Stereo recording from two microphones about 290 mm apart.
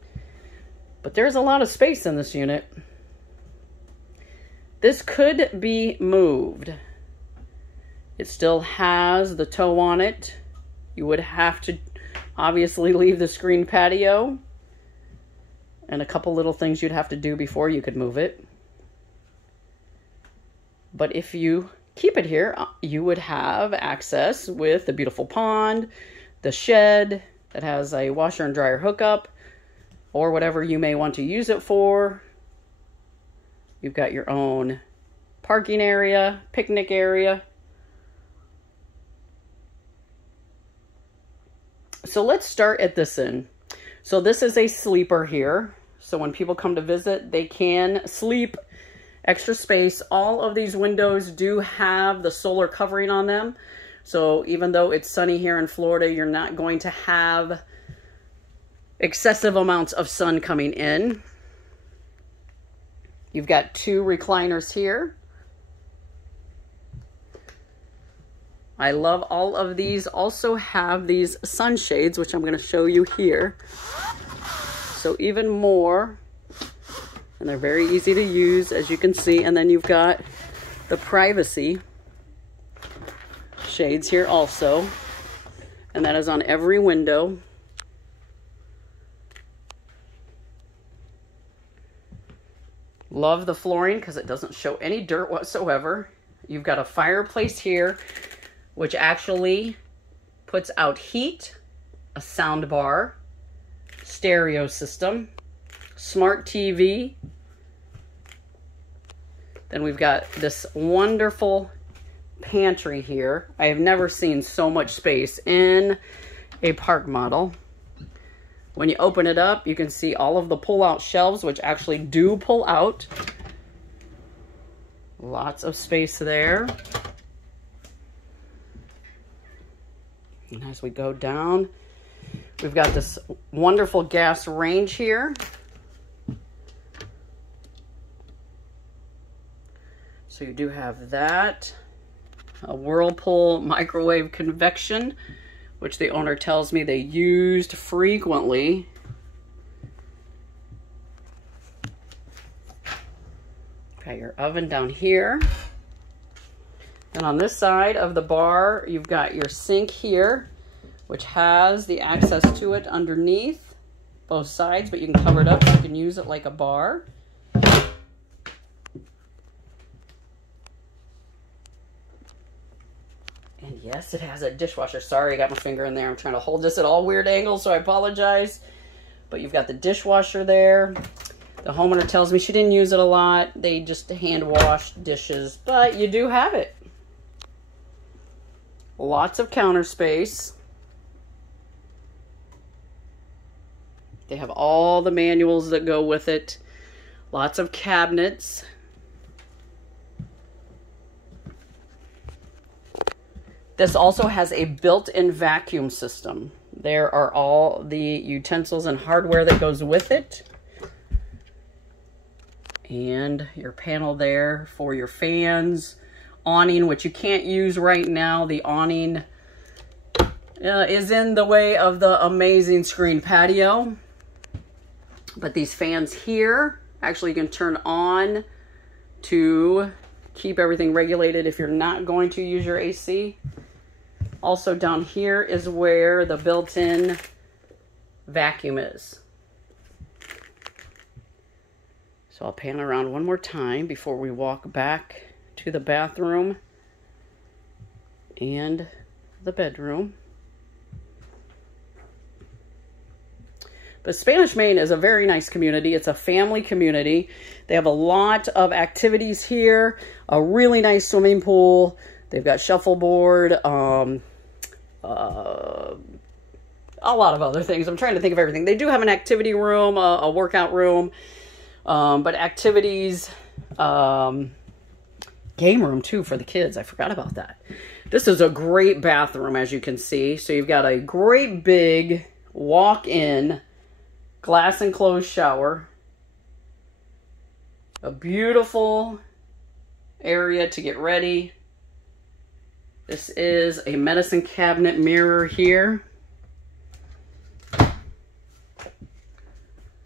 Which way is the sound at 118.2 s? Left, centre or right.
Centre.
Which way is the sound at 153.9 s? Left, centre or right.
Centre.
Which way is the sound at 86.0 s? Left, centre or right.
Centre.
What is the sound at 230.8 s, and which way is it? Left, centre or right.
Speech, centre.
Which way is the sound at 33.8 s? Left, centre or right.
Centre.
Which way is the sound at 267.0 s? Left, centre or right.
Centre.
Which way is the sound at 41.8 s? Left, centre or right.
Centre.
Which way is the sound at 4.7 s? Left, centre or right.
Centre.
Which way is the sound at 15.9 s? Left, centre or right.
Centre.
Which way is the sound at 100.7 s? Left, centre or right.
Centre.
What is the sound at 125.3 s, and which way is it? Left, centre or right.
Speech, centre.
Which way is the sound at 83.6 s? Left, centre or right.
Centre.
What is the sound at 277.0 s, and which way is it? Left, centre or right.
Speech, centre.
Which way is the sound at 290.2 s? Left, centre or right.
Centre.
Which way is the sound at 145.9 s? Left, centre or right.
Centre.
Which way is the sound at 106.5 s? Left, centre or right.
Centre.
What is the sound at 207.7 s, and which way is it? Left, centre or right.
Speech, centre.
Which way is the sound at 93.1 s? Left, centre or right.
Centre.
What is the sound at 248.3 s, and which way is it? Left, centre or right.
Speech, centre.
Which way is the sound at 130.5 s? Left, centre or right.
Centre.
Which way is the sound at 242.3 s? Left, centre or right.
Centre.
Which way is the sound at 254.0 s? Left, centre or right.
Centre.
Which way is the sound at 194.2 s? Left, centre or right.
Centre.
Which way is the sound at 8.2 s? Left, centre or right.
Centre.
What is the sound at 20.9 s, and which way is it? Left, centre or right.
Speech, centre.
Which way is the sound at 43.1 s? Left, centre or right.
Centre.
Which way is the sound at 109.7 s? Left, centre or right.
Centre.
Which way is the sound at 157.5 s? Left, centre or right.
Centre.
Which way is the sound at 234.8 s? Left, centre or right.
Centre.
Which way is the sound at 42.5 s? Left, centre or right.
Centre.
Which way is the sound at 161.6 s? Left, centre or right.
Centre.